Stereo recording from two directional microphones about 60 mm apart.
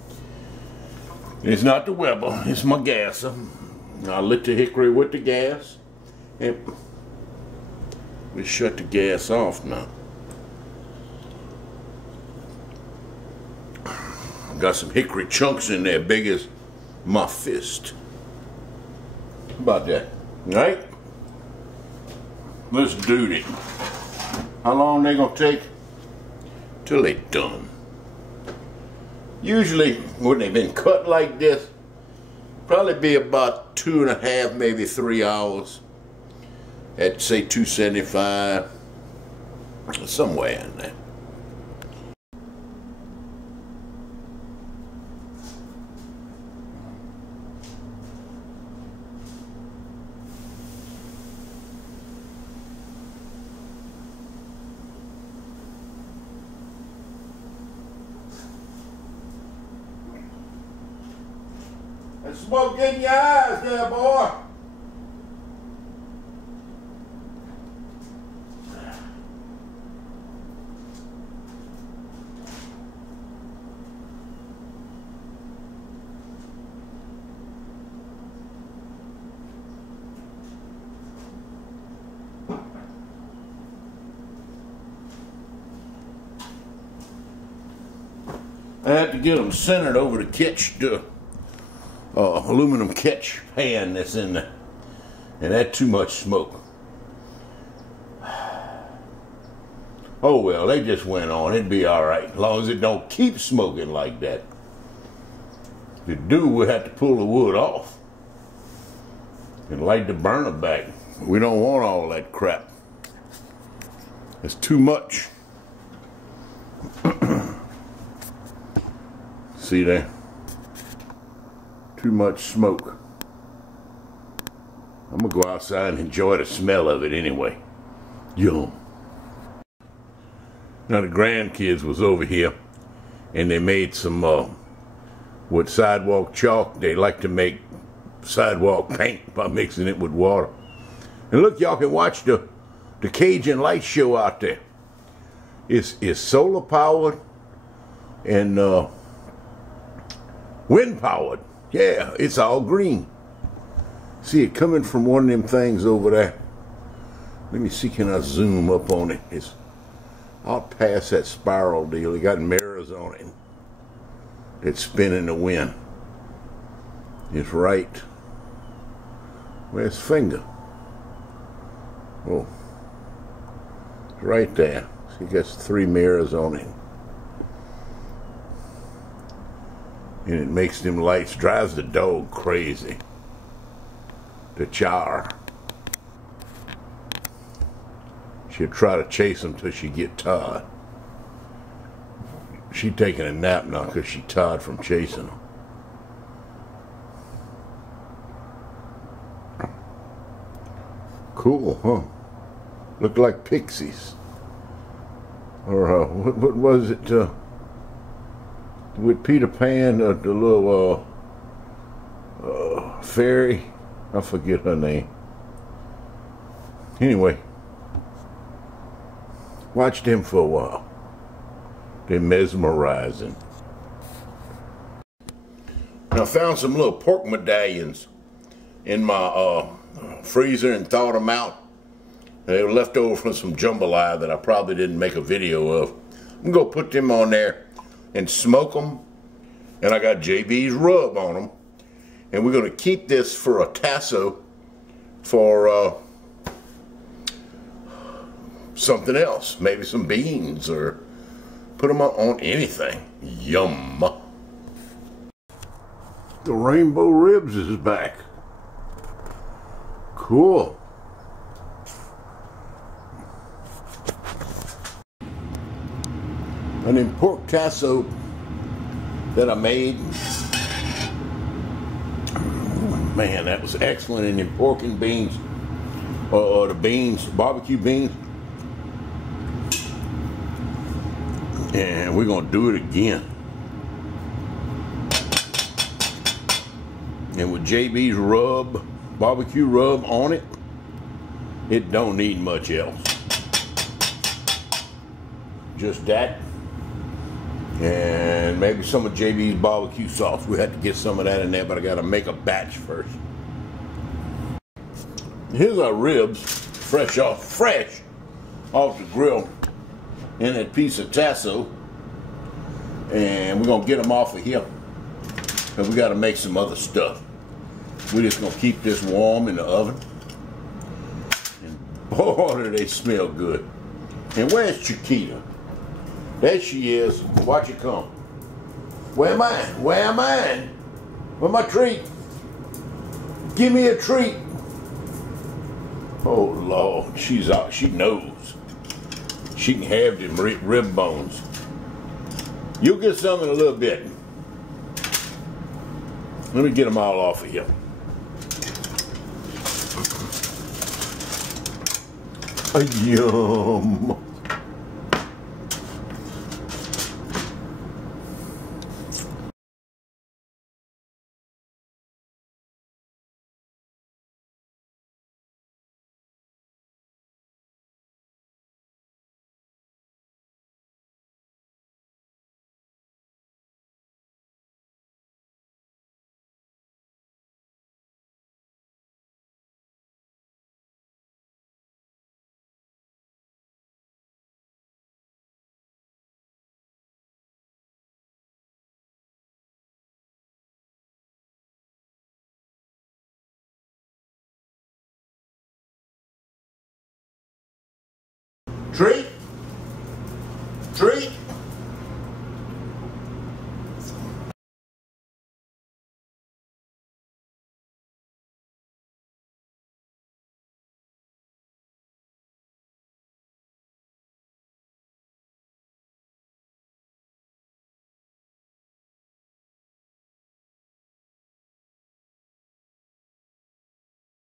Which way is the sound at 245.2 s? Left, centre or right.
Centre.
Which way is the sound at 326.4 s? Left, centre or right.
Left.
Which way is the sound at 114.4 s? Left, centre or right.
Left.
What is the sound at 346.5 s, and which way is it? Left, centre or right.
A man's voice, left.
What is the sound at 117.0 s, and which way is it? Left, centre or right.
Dishes, left.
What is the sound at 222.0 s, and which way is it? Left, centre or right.
A man's voice, centre.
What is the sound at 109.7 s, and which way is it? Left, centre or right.
Speech, left.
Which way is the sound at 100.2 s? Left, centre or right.
Left.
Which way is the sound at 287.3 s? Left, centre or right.
Left.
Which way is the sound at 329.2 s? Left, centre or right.
Left.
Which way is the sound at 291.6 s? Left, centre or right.
Left.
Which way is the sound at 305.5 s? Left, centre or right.
Left.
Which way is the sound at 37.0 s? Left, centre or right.
Centre.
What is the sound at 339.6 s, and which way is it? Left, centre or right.
A man's voice, left.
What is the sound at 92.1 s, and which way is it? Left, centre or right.
Speech, left.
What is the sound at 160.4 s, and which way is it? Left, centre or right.
A man's voice, centre.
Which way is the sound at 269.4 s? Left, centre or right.
Left.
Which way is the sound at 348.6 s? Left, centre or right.
Centre.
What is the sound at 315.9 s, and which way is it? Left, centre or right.
Speech, left.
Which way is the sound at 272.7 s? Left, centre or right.
Left.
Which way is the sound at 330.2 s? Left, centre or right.
Left.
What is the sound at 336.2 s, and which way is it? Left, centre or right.
A man's voice, left.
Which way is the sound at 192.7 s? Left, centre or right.
Centre.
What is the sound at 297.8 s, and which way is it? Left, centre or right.
Speech, left.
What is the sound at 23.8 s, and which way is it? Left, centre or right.
Drawer open or close, right.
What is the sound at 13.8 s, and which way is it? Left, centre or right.
Speech, centre.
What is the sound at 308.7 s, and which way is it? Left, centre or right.
Speech, left.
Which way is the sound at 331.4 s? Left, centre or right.
Left.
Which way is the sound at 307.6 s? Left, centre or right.
Left.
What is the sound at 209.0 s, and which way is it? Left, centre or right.
Speech, centre.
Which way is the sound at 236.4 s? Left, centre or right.
Centre.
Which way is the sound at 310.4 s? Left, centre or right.
Left.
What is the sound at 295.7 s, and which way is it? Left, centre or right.
Speech, left.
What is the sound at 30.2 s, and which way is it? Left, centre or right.
Speech, centre.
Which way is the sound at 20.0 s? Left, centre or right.
Centre.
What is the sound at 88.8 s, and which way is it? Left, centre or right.
Speech, left.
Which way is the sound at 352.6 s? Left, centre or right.
Centre.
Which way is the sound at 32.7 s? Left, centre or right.
Centre.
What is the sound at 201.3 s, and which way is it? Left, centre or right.
Speech, centre.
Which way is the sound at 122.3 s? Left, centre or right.
Centre.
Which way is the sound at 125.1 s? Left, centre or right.
Centre.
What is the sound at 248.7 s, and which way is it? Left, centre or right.
Speech, centre.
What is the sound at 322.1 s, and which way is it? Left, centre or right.
Speech, left.